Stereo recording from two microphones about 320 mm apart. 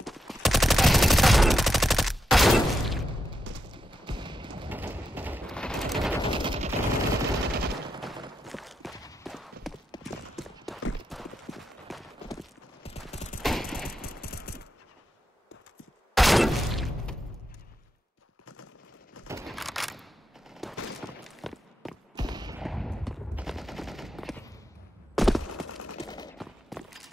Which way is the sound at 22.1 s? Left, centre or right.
Centre.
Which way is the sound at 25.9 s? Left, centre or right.
Centre.